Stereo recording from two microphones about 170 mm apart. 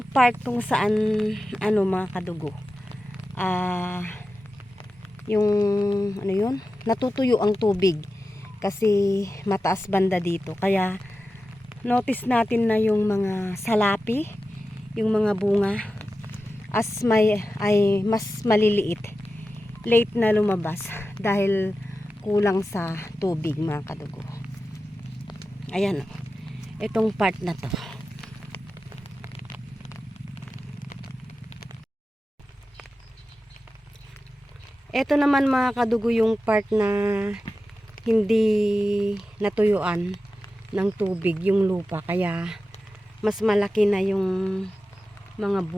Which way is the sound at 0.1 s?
5° left (ahead or behind).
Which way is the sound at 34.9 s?
Centre (ahead or behind).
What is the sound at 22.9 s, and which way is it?
Speech, 15° left (ahead or behind).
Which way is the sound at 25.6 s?
5° left (ahead or behind).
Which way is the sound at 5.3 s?
20° left (ahead or behind).